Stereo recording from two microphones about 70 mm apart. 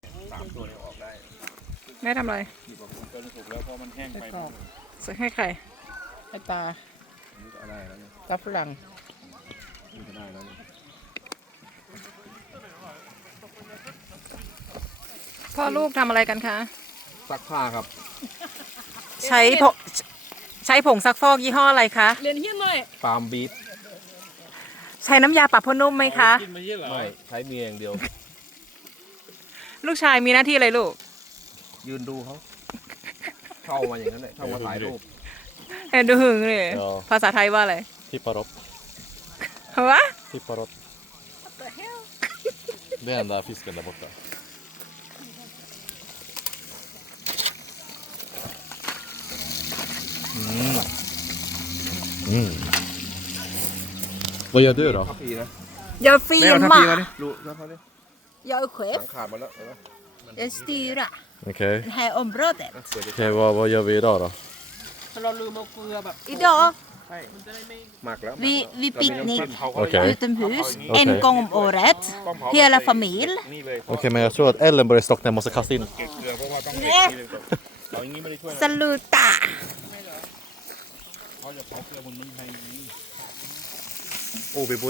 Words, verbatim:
สามตัวเลยออกได้แม่ทำอะไรอยู่กับคุณเกินสุกแล้วเพราะมันแห้งไปสักให้ใครให้ตานี่ก็ได้แล้วเนี่ยตาฝรั่งนี่ก็ได้แล้วเนี่ยพ่อลูกทำอะไรกันคะซักผ้าครับใช้ผงใช้ผงซักฟอกยี่ห้ออะไรคะเรียนที่หน่อยฟาร์มบีฟใช้น้ำยาปรับผ้านุ่มไหมคะไม่ใช้เมียอย่างเดียวลูกชายมีหน้าที่อะไรลูกยืนดูเขาเข้ามาอย่างนั้นเลยเข้ามาถ่ายรูปเอ็นดูหึงเลยภาษาไทยว่าอะไรที่ปรบวะที่ปรบเรื่องอะไรฟิสกันนะบอกต่อMm. Vad gör du då? Jag filmar. Jag är chef. Jag styr. Okej. Det här området. Okej, vad, vad gör vi idag då? Idag vi, vi picknick okay. utomhus okay. en gång om året. Hela familj. Okej, okay, men jag tror att Ellen börjar slockna. Jag måste kasta in. Saluta. Oh, vi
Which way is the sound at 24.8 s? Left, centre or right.
Left.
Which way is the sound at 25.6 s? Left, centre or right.
Left.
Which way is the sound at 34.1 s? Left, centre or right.
Centre.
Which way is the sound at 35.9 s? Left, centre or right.
Centre.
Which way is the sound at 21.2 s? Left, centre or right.
Centre.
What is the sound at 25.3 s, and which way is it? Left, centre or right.
Speech, left.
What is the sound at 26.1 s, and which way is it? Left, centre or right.
Speech, left.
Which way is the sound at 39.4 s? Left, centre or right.
Centre.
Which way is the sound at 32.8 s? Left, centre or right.
Right.